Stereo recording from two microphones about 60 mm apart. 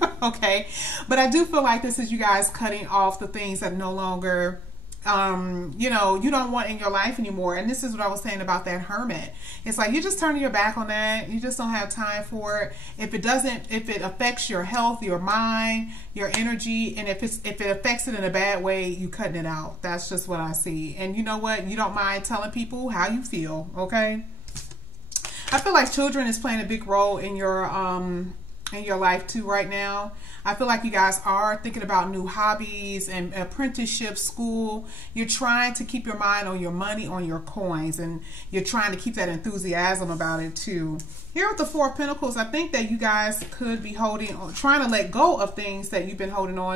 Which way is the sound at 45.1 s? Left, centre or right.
Right.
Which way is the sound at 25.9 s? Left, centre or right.
Right.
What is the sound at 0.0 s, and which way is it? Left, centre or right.
A woman's voice, right.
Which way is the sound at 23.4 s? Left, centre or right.
Right.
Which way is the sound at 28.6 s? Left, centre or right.
Right.